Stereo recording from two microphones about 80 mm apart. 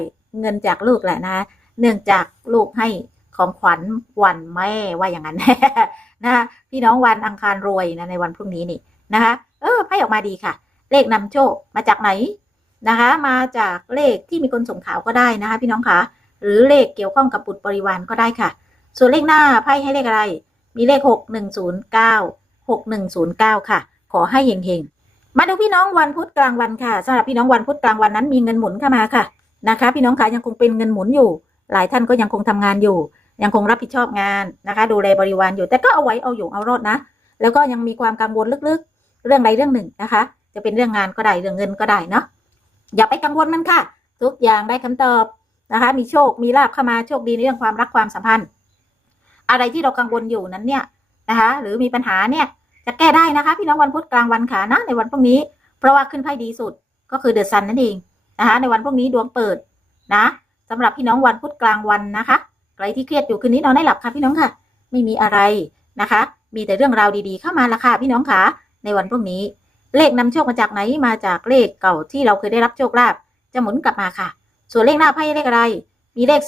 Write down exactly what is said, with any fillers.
เงินจากลูกแหละนะเนื่องจากลูกให้ของขวัญวันแม่ว่าอย่างนั้นนะพี่น้องวันอังคารรวยนะในวันพรุ่งนี้นี่นะคะเออไพ่ออกมาดีค่ะเลขนำโชคมาจากไหนนะคะมาจากเลขที่มีคนส่งข่าวก็ได้นะคะพี่น้องคะหรือเลขเกี่ยวข้องกับบุตรบริวารก็ได้ค่ะส่วนเลขหน้าไพ่ให้เลขอะไรมีเลขหกหนึ่งศูนย์เก้า หกหนึ่งศูนย์เก้าค่ะขอให้เฮงๆมาดูพี่น้องวันพุธกลางวันค่ะสำหรับพี่น้องวันพุธกลางวันนั้นมีเงินหมุนเข้ามาค่ะนะคะพี่น้องคะยังคงเป็นเงินหมุนอยู่หลายท่านก็ยังคงทำงานอยู่ยังคงรับผิดชอบงานนะคะดูแลบริวารอยู่แต่ก็เอาไว้เอาอยู่เอารอดนะแล้วก็ยังมีความกังวลลึกๆเรื่องใดเรื่องหนึ่งนะคะจะเป็นเรื่องงานก็ได้เรื่องเงินก็ได้เนาะอย่าไปกังวลมันค่ะทุกอย่างได้คำตอบนะคะมีโชคมีลาภเข้ามาโชคดีในเรื่องความรักความสัมพันธ์อะไรที่เรากังวลอยู่นั้นเนี่ยนะคะหรือมีปัญหาเนี่ยจะแก้ได้นะคะพี่น้องวันพุธกลางวันค่ะนะในวันพรุ่งนี้เพราะว่าขึ้นไพ่ดีสุดก็คือเดอะซันนั่นเองนะคะในวันพรุ่งนี้ดวงเปิดนะสำหรับพี่น้องวันพุธกลางวันนะคะใครที่เครียดอยู่คืนนี้นอนได้หลับค่ะพี่น้องค่ะไม่มีอะไรนะคะมีแต่เรื่องราวดีๆเข้ามาละค่ะพี่น้องค่ะในวันพรุ่งนี้เลขนำโชคมาจากไหนมาจากเลขเก่าที่เราเคยได้รับโชคลาภจะหมุนกลับมาค่ะส่วนเลขหน้าไพ่เลขอะไรมีเลข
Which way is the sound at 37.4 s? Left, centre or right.
Left.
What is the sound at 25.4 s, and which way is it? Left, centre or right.
A woman's voice, centre.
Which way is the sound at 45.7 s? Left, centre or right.
Left.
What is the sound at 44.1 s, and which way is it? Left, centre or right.
A woman's voice, left.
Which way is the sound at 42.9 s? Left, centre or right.
Left.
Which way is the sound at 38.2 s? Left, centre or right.
Left.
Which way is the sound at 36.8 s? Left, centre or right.
Left.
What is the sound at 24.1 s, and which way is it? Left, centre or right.
Speech, centre.